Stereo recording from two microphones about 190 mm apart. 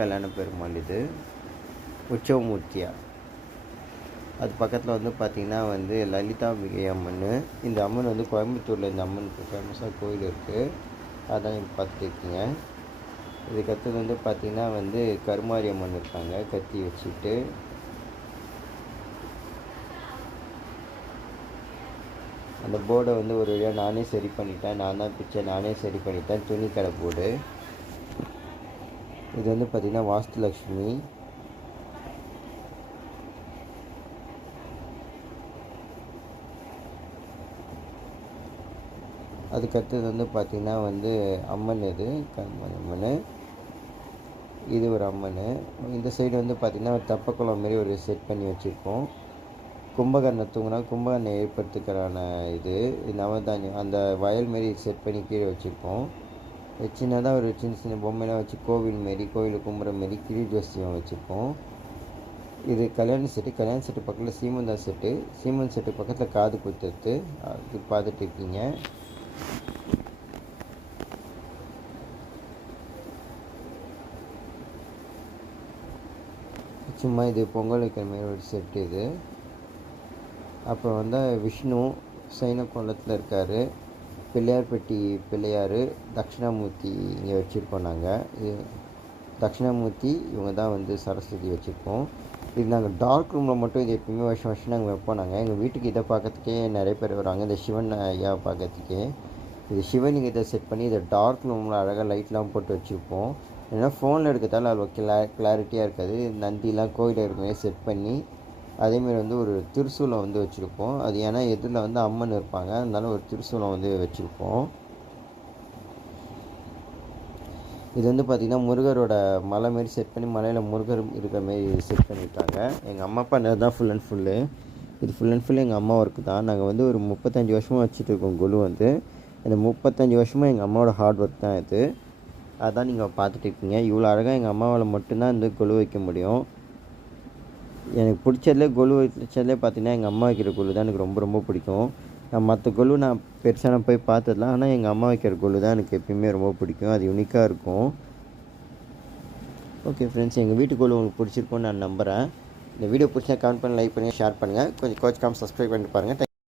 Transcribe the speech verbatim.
கல்யாண பெருமாள் இது உற்சவமூர்த்தியா. அது பக்கத்தில் வந்து பார்த்திங்கன்னா வந்து லலிதாம்பிகை அம்மன். இந்த அம்மன் வந்து கோயம்புத்தூரில் இந்த அம்மனுக்கு ஃபேமஸாக கோயில் இருக்குது, அதான் இப்போ பார்த்துருக்கீங்க. இதுக்கடுத்தது வந்து பார்த்திங்கன்னா வந்து கருமாரி அம்மன் இருக்காங்க கத்தி வச்சுட்டு. அந்த போர்டை வந்து ஒரு வழியாக நானே சரி பண்ணிட்டேன், நான் தான் பிச்சை நானே சரி பண்ணிட்டேன். துணி கடை போர்டு. இது வந்து பார்த்திங்கன்னா வாஸ்துலக்ஷ்மி. அதுக்கடுத்தது வந்து பார்த்திங்கன்னா வந்து அம்மன், இது கருமாரி அம்மன். இது ஒரு அம்மன். இந்த சைடு வந்து பார்த்திங்கன்னா ஒரு தப்பக்குளம் மாரி ஒரு செட் பண்ணி வச்சுருக்கோம். கும்பகர்ணை தூங்கினா கும்பகர்ணை ஏற்படுத்துக்கிறான இது நவதானியம் அந்த வயல் மாரி செட் பண்ணி கீழே வச்சுருக்கோம். சின்னதாக ஒரு சின்ன சின்ன பொம்மைலாம் வச்சு கோவில் மாரி கோவில் கும்புற மாரி கிளி ஜோசியம் வச்சுருக்கோம். இது கல்யாண செட்டு. கல்யாண செட்டு பக்கத்தில் சீமந்தா செட்டு. சீமந்த் செட்டு பக்கத்தில் காது குத்துறது அது பார்த்துட்டு இருக்கீங்க. சும்மா இது பொங்கல் வைக்கிற மாதிரி ஒரு செட்டு இது. அப்புறம் வந்து விஷ்ணு சைன கோலத்தில் இருக்கார். பிள்ளையார்பட்டி பிள்ளையார் தட்சிணாமூர்த்தி இங்கே வச்சுருக்கோம் நாங்கள். இது தட்சிணாமூர்த்தி இவங்க தான் வந்து சரஸ்வதி வச்சுருக்கோம். இது நாங்கள் டார்க் ரூமில் மட்டும் இது எப்பயுமே வருஷம் வருஷம் நாங்கள் வைப்போம். நாங்கள் எங்கள் வீட்டுக்கு இதை பார்க்கறதுக்கே நிறைய பேர் வராங்க, இந்த சிவன் ஐயா பார்க்கறதுக்கே. இது சிவலிங்கத்தை செட் பண்ணி இதை டார்க் ரூமில் அழகாக லைட்லாம் போட்டு வச்சுருப்போம். ஏன்னா ஃபோனில் எடுக்கிறதால அது கிளா கிளாரிட்டியாக இருக்காது. நந்திலாம் கோயிலில் இருக்கிற செட் பண்ணி அதேமாரி வந்து ஒரு திருசூலம் வந்து வச்சுருப்போம். அது ஏன்னா எதிரில் வந்து அம்மன் இருப்பாங்க, அதனால ஒரு திருசூலம் வந்து வச்சுருப்போம். இது வந்து பார்த்திங்கன்னா முருகரோட மலை மாரி செட் பண்ணி மலையில் முருகர் இருக்கிற மாரி செட் பண்ணியிருக்காங்க. எங்கள் அம்மா அப்பா தான் ஃபுல் அண்ட் ஃபுல்லு. இது ஃபுல் அண்ட் ஃபுல்லு எங்கள் அம்மா ஒர்க்கு தான். நாங்கள் வந்து ஒரு முப்பத்தஞ்சு வருஷமாக வச்சுட்டு இருக்கோம் குழு வந்து. இந்த முப்பத்தஞ்சு வருஷமாக எங்கள் அம்மாவோட ஹார்ட் ஒர்க் தான் இது. அதான் நீங்கள் பார்த்துட்டு இருக்கீங்க. இவ்வளோ அழகாக எங்கள் அம்மாவால் மட்டும்தான் இந்த கொலு வைக்க முடியும். எனக்கு பிடிச்சதுலே கொலு வச்சதுலேயே பார்த்தீங்கன்னா எங்கள் அம்மா வைக்கிற கொலு தான் எனக்கு ரொம்ப ரொம்ப பிடிக்கும். நான் மற்ற கொலு நான் பெருசாக நான் போய் பார்த்ததுலாம், ஆனால் எங்கள் அம்மா வைக்கிற கொலு தான் எனக்கு எப்பயுமே ரொம்ப பிடிக்கும். அது யூனிக்காக இருக்கும். ஓகே ஃப்ரெண்ட்ஸ், எங்கள் வீட்டு கொலு உங்களுக்கு பிடிச்சிருக்கும்னு நான் நம்புகிறேன். இந்த வீடியோ பிடிச்சா கமெண்ட் பண்ணி லைக் பண்ணி ஷேர் பண்ணுங்கள். கொஞ்சம் கோச் காம் சப்ஸ்கிரைப் பண்ணிட்டு பாருங்கள்.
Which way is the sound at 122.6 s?
10° right (ahead or behind).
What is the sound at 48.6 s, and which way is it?
Speech, 35° right (ahead or behind).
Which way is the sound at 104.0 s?
10° right (ahead or behind).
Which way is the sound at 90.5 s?
20° right (ahead or behind).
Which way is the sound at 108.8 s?
25° right (ahead or behind).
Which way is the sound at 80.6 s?
15° right (ahead or behind).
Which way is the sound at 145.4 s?
20° right (ahead or behind).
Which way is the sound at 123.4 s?
20° right (ahead or behind).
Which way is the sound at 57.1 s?
30° right (ahead or behind).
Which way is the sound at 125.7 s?
15° left (ahead or behind).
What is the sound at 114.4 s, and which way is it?
Speech, 10° right (ahead or behind).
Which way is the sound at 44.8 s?
25° right (ahead or behind).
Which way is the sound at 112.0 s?
20° right (ahead or behind).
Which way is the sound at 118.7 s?
20° right (ahead or behind).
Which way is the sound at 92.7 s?
20° right (ahead or behind).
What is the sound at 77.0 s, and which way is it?
Speech, 20° right (ahead or behind).